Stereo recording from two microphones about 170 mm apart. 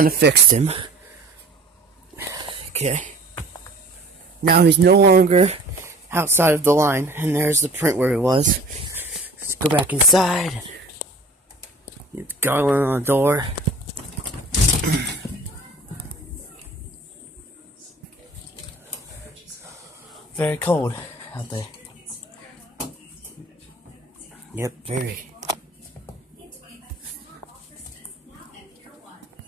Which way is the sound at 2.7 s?
40° right (ahead or behind).